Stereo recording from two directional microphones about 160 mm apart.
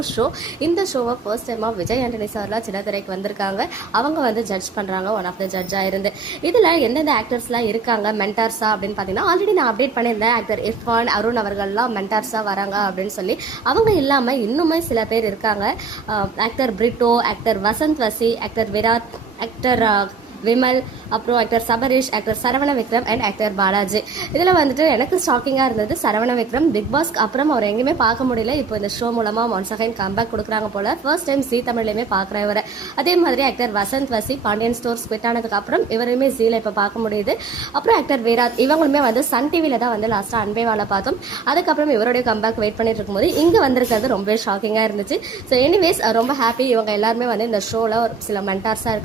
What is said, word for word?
Show. இந்த ஷோவை first டைமாக விஜய் ஆண்டனி சார்லாம் சின்னத்திரைக்கு வந்திருக்காங்க. அவங்க வந்து ஜட்ஜ் பண்ணுறாங்க, ஒன் ஆஃப் த ஜட்ஜாக இருந்து. இதில் எந்தெந்த ஆக்டர்ஸ்லாம் இருக்காங்க மென்டார்ஸா அப்படின்னு பார்த்தீங்கன்னா, ஆல்ரெடி நான் அப்டேட் பண்ணியிருந்தேன். ஆக்டர் இர்ஃபான், அருண் அவர்கள்லாம் மென்டார்ஸாக வராங்க அப்படின்னு சொல்லி. அவங்க இல்லாமல் இன்னுமே சில பேர் இருக்காங்க. ஆக்டர் பிரிட்டோ, ஆக்டர் வசந்த் வசி, ஆக்டர் விராட், ஆக்டர் விமல், அப்புறம் actor Sabareesh, actor Saravana Vikram and actor Balaji. இதில் வந்துட்டு எனக்கு ஷாக்கிங்காக இருந்தது சரவண விக்ரம். பிக் பாஸ்க்கு அப்புறம் அவர் எங்கேயுமே பார்க்க முடியல. இப்போ இந்த ஷோ மூலமாக ஒன்ஸ் அகைன் கம்பேக் கொடுக்குறாங்க போல. ஃபர்ஸ்ட் டைம் ஜீ தமிழ்லையுமே பார்க்குறேன் இவரை. அதே மாதிரி ஆக்டர் வசந்த் வசி பாண்டியன் ஸ்டோர்ஸ் குவிட் ஆனதுக்கு அப்புறம் இவரையுமே ஜீல இப்போ பார்க்க முடியுது. அப்புறம் ஆக்டர் விராட், இவங்களுமே வந்து சன் டிவியில் தான் வந்து லாஸ்ட்டாக அன்பேவால பார்த்தோம். அதுக்கப்புறம் இவருடைய கம்பேக் வெயிட் பண்ணிட்டு இருக்கும்போது இங்கே வந்திருக்கிறது ரொம்பவே ஷாக்கிங்காக இருந்துச்சு. ஸோ எனிவேஸ் ரொம்ப ஹாப்பி. இவங்க எல்லாருமே வந்து இந்த ஷோவில் ஒரு சில மென்டார்ஸாக இருக்கு.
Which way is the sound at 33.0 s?
25° right (ahead or behind).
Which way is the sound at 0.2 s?
20° right (ahead or behind).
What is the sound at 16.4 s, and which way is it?
A woman's voice, 25° right (ahead or behind).